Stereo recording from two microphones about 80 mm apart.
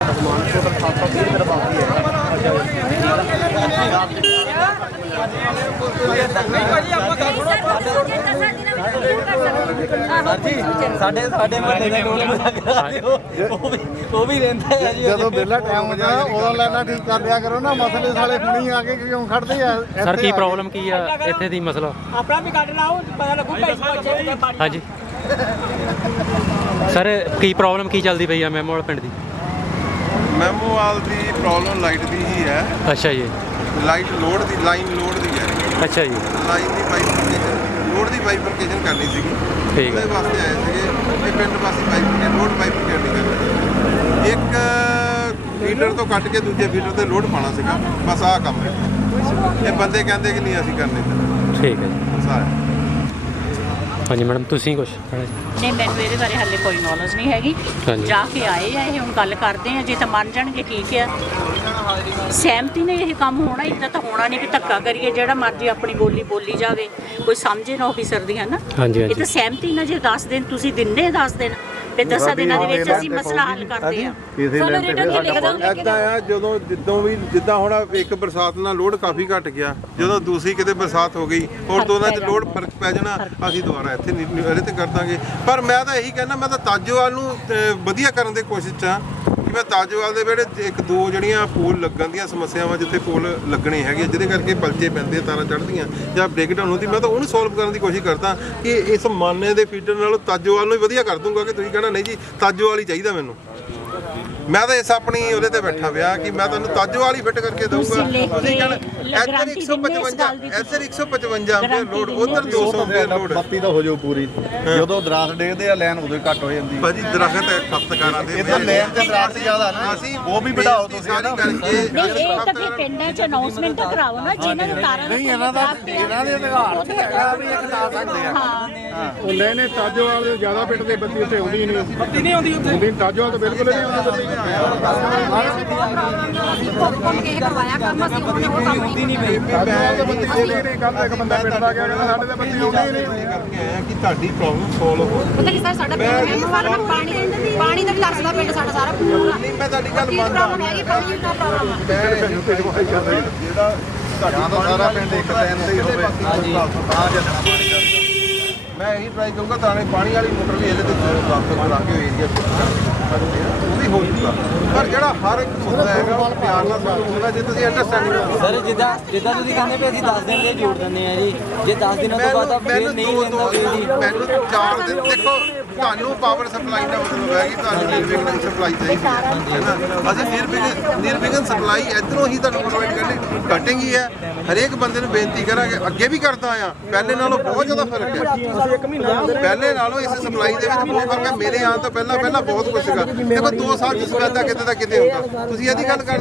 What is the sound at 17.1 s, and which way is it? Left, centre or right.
A man's voice, right.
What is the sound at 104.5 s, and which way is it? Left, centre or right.
Speech, centre.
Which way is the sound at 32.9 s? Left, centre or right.
Centre.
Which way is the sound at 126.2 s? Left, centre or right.
Right.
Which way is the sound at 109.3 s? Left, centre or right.
Left.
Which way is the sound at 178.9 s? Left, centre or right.
Right.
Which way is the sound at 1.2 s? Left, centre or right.
Right.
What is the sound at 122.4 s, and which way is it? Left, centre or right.
Speech, left.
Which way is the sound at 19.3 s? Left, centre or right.
Right.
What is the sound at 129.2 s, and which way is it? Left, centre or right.
Speech, right.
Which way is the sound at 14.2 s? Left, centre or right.
Left.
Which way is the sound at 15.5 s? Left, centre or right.
Right.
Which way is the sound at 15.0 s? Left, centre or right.
Right.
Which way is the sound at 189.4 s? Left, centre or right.
Centre.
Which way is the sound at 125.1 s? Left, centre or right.
Right.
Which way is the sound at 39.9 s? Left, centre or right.
Centre.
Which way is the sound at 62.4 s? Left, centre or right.
Centre.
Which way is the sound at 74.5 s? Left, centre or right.
Right.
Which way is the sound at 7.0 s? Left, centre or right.
Right.